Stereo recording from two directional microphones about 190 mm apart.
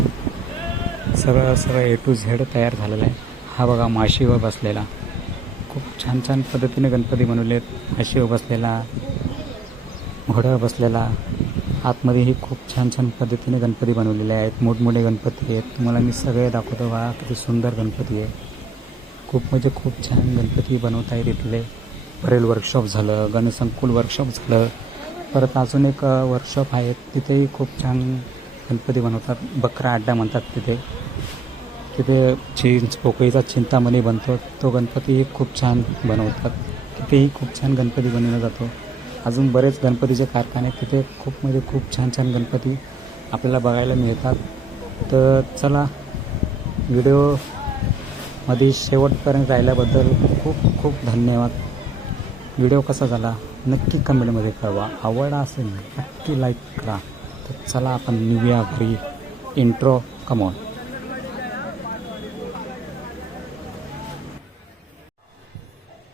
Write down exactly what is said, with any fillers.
सरळ सरळ ए to Z तयार झालेला आहे. हा बघा माशीवर बसलेला, खूप छान छान पद्धतीने गणपती बनवलेत. माशीवर बसलेला, घोड्यावर बसलेला. आतमध्येही खूप छान छान पद्धतीने गणपती बनवलेले आहेत. मोठमोठे गणपती आहेत. तुम्हाला मी सगळे दाखवतो. बघा किती सुंदर गणपती आहे. खूप म्हणजे खूप छान गणपती बनवत आहेत इथले. परेल वर्कशॉप झालं, गणसंकुल वर्कशॉप झालं, परत अजून एक वर्कशॉप आहे तिथेही खूप छान गणपती बनवतात. बकरा अड्डा म्हणतात तिथे. तिथे चिंच पोकळीचा चिंतामणी बनतो, तो गणपतीही खूप छान बनवतात. तिथेही खूप छान गणपती बनवला जातो. अजून बरेच गणपतीचे कारखाने तिथे खूप म्हणजे खूप छान छान गणपती आपल्याला बघायला मिळतात. तर चला, व्हिडिओमध्ये शेवटपर्यंत राहिल्याबद्दल खूप खूप धन्यवाद. व्हिडिओ कसा झाला नक्की कमेंटमध्ये कळवा. आवडला असेल नक्की लाईक करा. तर चला आपण निघूया घरी. Intro come on.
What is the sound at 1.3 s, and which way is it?
Speech, 25° right (ahead or behind).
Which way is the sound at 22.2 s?
10° right (ahead or behind).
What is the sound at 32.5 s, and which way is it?
Speech, 35° right (ahead or behind).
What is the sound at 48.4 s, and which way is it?
Speech, 20° right (ahead or behind).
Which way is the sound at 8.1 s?
20° right (ahead or behind).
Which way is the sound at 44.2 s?
25° right (ahead or behind).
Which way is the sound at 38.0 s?
20° right (ahead or behind).